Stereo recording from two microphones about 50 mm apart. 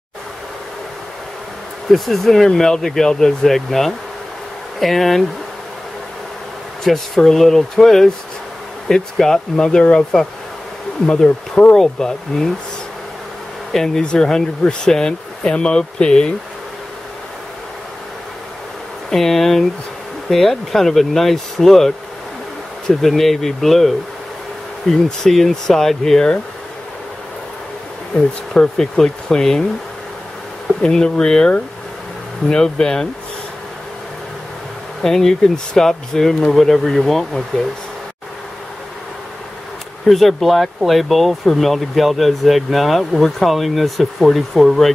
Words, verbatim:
This is an Ermelda Zegna, and just for a little twist, it's got mother of uh, mother of pearl buttons, and these are one hundred percent M O P, and they add kind of a nice look to the navy blue. You can see inside here, it's perfectly clean. In the rear, no vents, and you can stop, zoom, or whatever you want with this. Here's our black label for Ermelda Zegna. We're calling this a forty-four regular.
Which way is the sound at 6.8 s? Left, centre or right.
Centre.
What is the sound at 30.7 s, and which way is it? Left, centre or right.
Speech, centre.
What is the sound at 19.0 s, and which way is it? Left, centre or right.
Speech, centre.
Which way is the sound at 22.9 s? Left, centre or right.
Centre.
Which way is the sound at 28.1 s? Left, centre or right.
Centre.